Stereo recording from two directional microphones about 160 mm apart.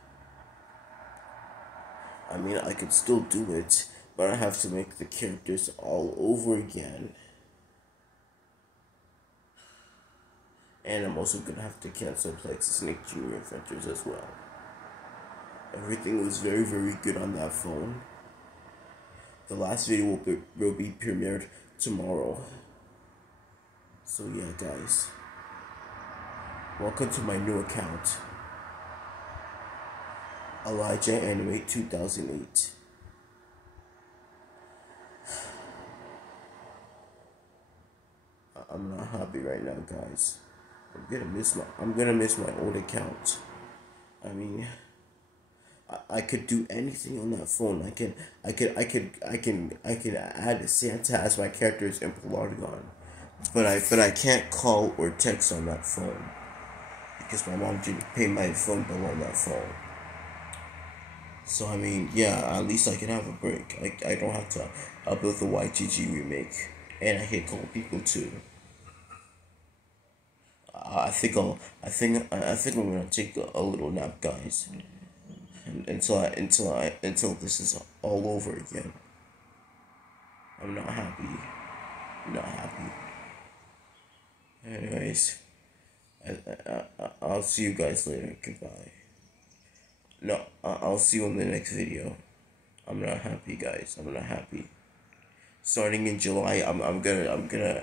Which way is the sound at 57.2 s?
20° left (ahead or behind).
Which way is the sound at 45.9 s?
20° left (ahead or behind).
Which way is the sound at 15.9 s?
20° left (ahead or behind).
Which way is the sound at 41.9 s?
20° left (ahead or behind).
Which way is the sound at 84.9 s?
10° right (ahead or behind).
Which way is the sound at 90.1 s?
10° left (ahead or behind).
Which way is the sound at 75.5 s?
5° left (ahead or behind).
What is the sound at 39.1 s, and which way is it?
Speech, 20° left (ahead or behind).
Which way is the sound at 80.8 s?
10° left (ahead or behind).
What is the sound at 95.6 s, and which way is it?
Speech, 10° left (ahead or behind).